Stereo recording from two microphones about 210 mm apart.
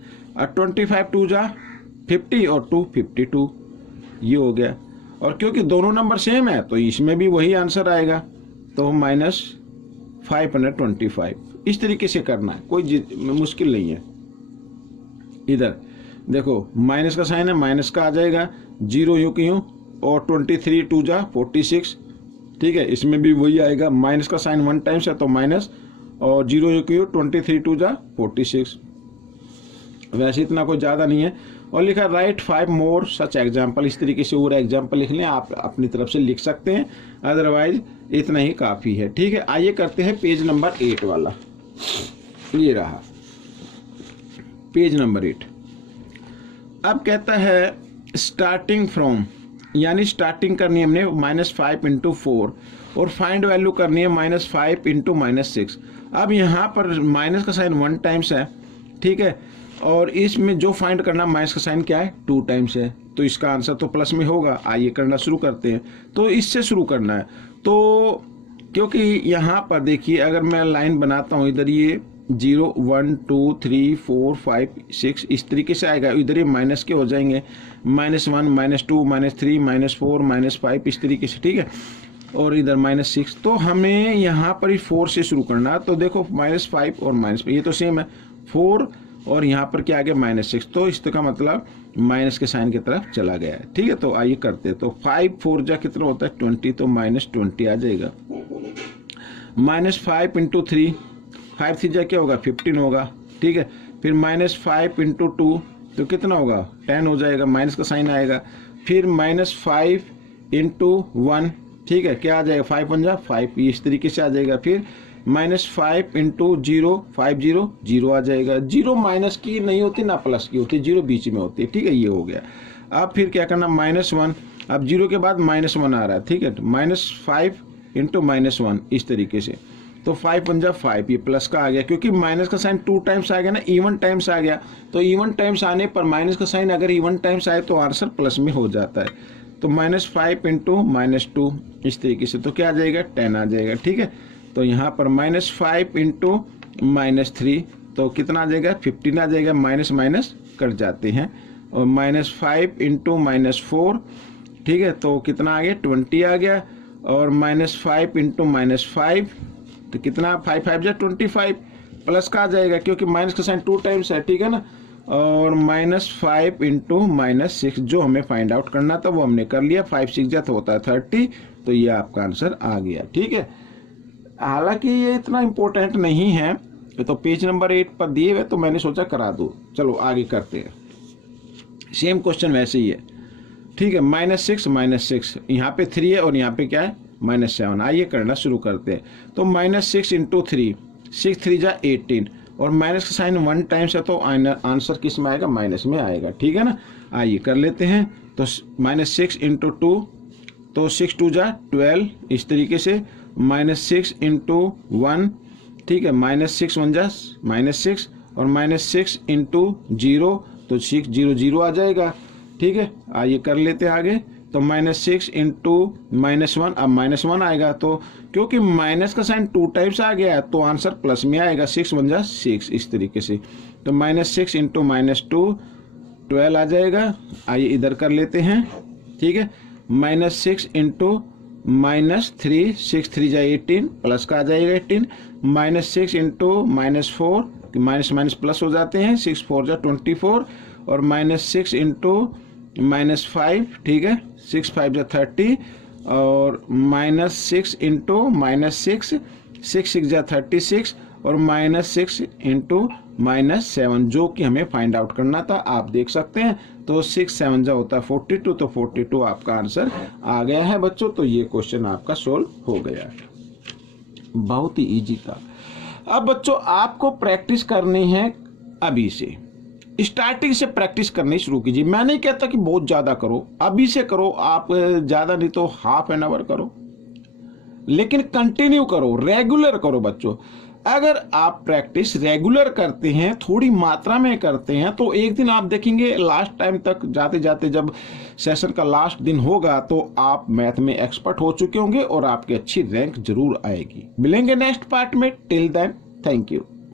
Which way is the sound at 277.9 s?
30° right (ahead or behind).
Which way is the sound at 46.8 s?
45° right (ahead or behind).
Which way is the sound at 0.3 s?
45° right (ahead or behind).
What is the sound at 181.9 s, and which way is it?
Speech, 35° right (ahead or behind).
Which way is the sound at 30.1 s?
30° right (ahead or behind).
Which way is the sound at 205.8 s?
40° right (ahead or behind).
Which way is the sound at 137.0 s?
35° right (ahead or behind).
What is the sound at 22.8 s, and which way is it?
Speech, 35° right (ahead or behind).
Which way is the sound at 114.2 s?
40° right (ahead or behind).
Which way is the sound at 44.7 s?
40° right (ahead or behind).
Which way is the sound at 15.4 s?
40° right (ahead or behind).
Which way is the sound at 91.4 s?
45° right (ahead or behind).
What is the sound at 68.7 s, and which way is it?
Speech, 45° right (ahead or behind).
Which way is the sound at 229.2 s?
35° right (ahead or behind).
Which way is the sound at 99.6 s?
45° right (ahead or behind).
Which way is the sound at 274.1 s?
35° right (ahead or behind).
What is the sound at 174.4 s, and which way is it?
Speech, 10° right (ahead or behind).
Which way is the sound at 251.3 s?
40° right (ahead or behind).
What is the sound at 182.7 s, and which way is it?
Speech, 45° right (ahead or behind).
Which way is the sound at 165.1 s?
40° right (ahead or behind).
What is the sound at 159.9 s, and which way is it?
Speech, 45° right (ahead or behind).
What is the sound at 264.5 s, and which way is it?
Speech, 20° right (ahead or behind).